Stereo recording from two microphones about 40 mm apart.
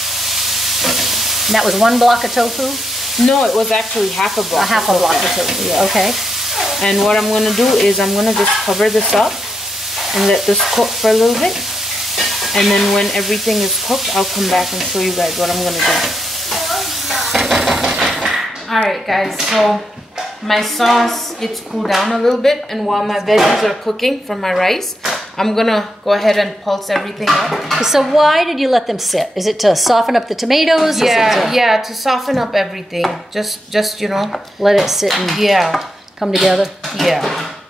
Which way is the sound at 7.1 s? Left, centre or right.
Centre.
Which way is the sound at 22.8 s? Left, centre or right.
Centre.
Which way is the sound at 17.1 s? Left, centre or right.
Centre.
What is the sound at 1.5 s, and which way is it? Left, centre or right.
Frying, centre.